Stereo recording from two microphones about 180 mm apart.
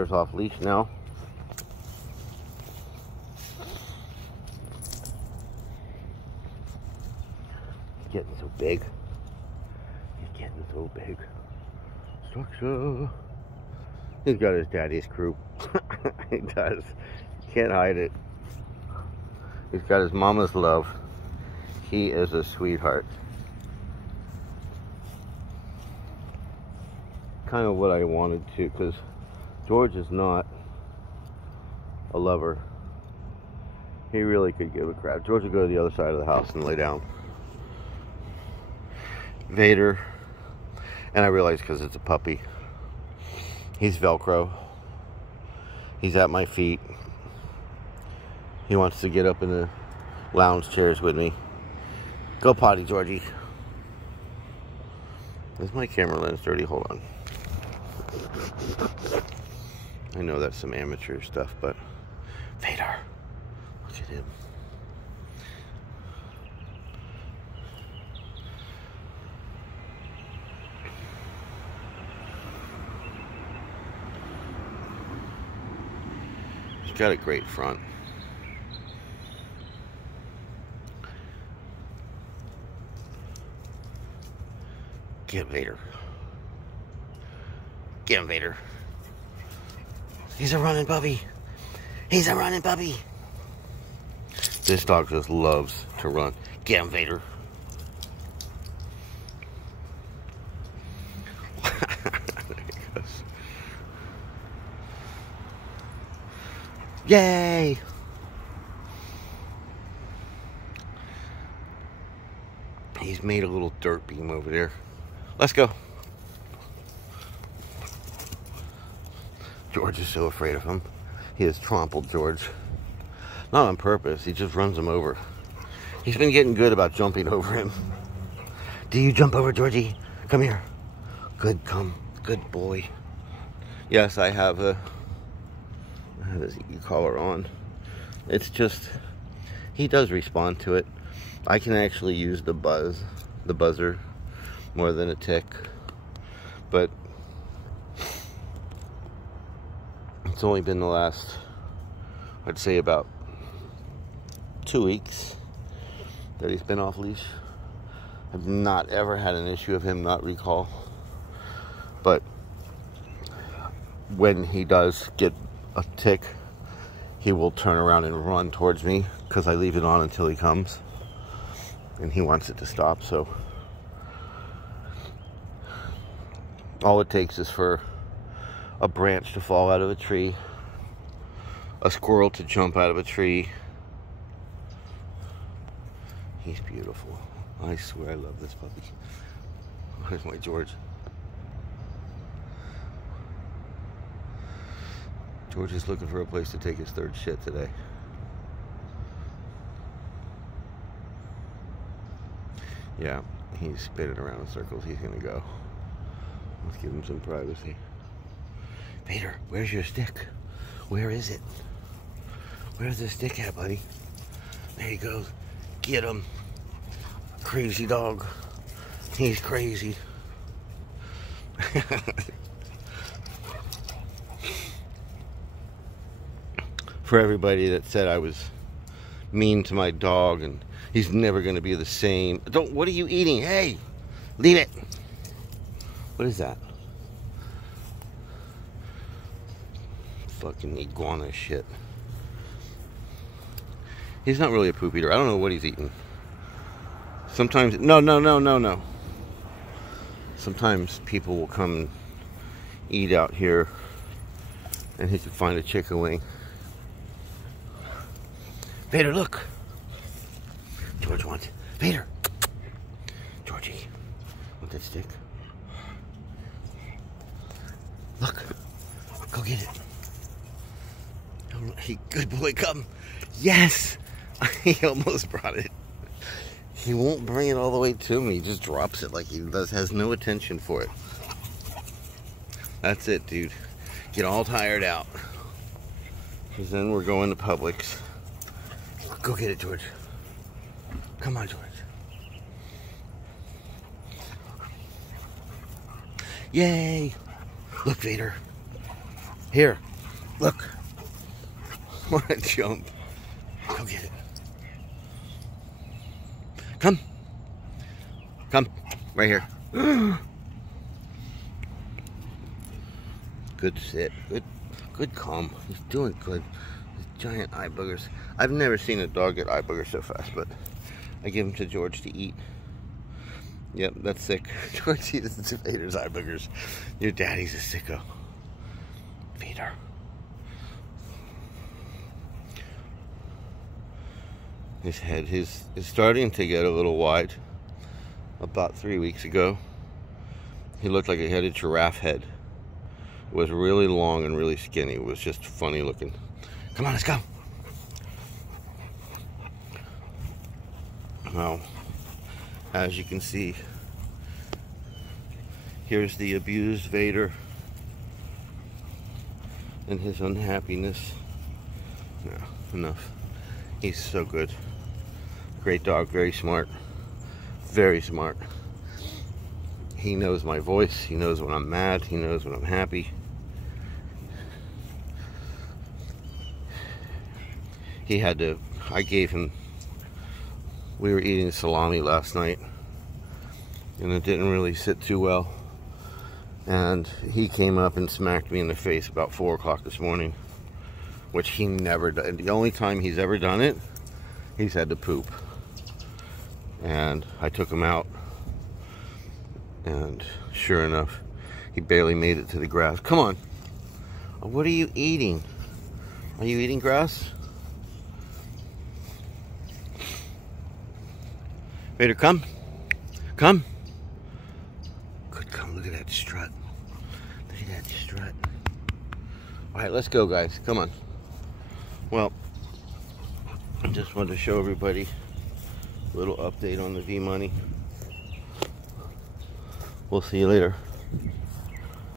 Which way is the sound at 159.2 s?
35° left (ahead or behind).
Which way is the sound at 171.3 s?
35° left (ahead or behind).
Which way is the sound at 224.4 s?
Centre (ahead or behind).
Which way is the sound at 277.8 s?
30° left (ahead or behind).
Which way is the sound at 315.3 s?
30° left (ahead or behind).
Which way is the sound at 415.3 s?
10° left (ahead or behind).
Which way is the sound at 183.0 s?
Centre (ahead or behind).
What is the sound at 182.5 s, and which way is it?
Speech, 60° right (ahead or behind).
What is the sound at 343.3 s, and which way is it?
Speech, 5° left (ahead or behind).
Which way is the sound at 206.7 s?
10° left (ahead or behind).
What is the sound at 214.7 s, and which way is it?
Speech, centre (ahead or behind).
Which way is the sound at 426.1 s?
15° right (ahead or behind).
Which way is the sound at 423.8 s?
5° right (ahead or behind).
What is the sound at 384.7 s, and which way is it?
Speech, 25° left (ahead or behind).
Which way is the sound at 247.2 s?
Centre (ahead or behind).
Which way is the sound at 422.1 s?
5° right (ahead or behind).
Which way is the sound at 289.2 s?
15° left (ahead or behind).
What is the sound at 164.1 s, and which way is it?
Speech, 20° left (ahead or behind).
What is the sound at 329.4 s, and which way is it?
Speech, 5° left (ahead or behind).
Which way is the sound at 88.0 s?
15° left (ahead or behind).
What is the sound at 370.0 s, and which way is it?
Speech, 20° left (ahead or behind).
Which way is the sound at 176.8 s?
40° left (ahead or behind).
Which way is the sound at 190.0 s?
35° right (ahead or behind).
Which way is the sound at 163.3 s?
20° left (ahead or behind).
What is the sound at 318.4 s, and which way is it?
Speech, 20° left (ahead or behind).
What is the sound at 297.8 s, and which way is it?
Speech, 5° left (ahead or behind).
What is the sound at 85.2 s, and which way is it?
Speech, 5° left (ahead or behind).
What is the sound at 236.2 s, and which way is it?
Speech, 15° left (ahead or behind).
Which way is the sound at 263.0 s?
10° right (ahead or behind).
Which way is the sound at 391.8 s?
25° left (ahead or behind).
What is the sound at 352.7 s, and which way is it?
Speech, 5° right (ahead or behind).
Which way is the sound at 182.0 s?
75° right (ahead or behind).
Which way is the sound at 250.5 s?
20° left (ahead or behind).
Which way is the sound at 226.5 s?
5° right (ahead or behind).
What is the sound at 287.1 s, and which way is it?
Speech, centre (ahead or behind).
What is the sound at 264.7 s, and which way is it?
Speech, 10° right (ahead or behind).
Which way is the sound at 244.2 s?
5° right (ahead or behind).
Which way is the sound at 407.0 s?
20° left (ahead or behind).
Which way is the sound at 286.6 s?
10° right (ahead or behind).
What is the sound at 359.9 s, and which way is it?
Speech, 10° right (ahead or behind).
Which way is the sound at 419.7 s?
25° left (ahead or behind).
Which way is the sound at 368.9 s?
25° left (ahead or behind).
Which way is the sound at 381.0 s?
15° left (ahead or behind).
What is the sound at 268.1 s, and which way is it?
Dog, 20° left (ahead or behind).